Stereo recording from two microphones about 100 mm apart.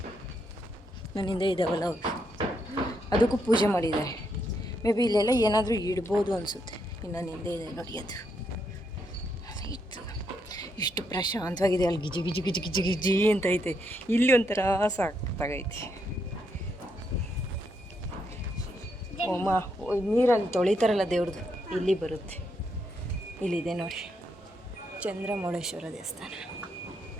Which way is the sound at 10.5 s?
45° left (ahead or behind).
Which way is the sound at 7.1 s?
30° left (ahead or behind).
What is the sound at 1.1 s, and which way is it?
Speech, 55° left (ahead or behind).